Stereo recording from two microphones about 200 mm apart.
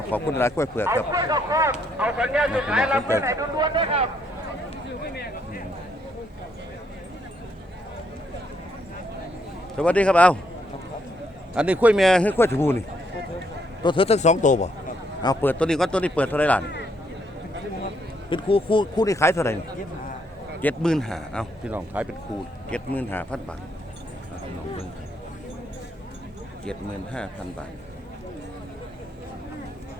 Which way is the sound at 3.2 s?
20° right (ahead or behind).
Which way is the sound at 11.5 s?
5° right (ahead or behind).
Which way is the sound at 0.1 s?
10° left (ahead or behind).